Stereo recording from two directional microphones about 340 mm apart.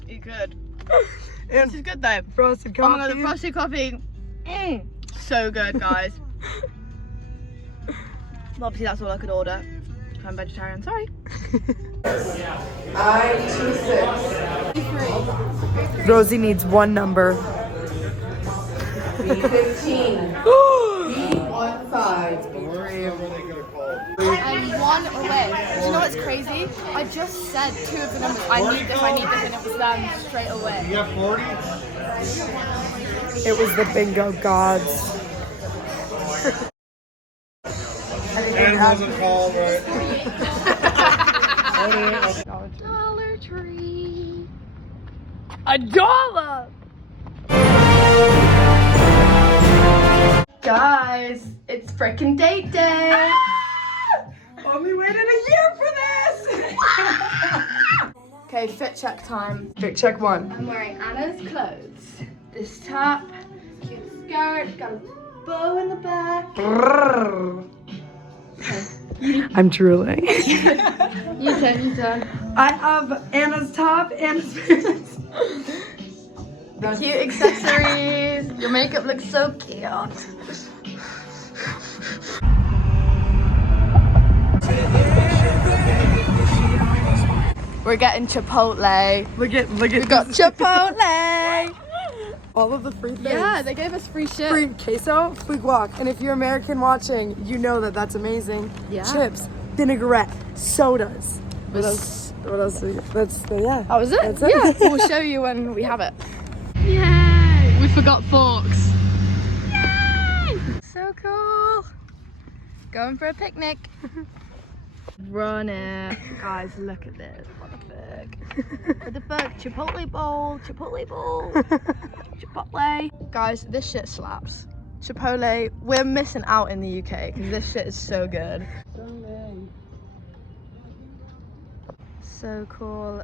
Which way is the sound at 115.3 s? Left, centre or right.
Centre.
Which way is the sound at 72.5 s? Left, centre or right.
Centre.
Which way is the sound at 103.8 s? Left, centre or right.
Centre.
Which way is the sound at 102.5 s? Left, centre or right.
Centre.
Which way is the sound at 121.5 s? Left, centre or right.
Centre.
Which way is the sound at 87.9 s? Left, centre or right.
Centre.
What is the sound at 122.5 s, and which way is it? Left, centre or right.
A woman's voice, centre.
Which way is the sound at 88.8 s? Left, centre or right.
Centre.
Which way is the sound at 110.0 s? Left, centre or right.
Centre.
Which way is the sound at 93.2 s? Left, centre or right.
Centre.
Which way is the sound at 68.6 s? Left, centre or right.
Centre.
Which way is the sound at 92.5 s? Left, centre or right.
Left.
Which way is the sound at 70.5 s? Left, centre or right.
Left.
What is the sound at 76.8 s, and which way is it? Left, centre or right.
Speech, centre.